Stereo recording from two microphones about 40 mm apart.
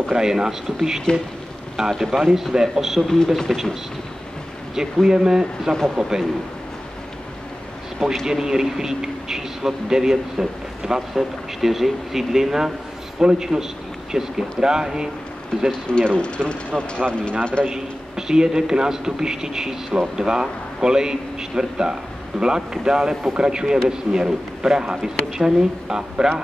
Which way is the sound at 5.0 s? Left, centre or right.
Centre.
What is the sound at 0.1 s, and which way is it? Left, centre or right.
A man's voice, centre.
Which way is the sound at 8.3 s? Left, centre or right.
Centre.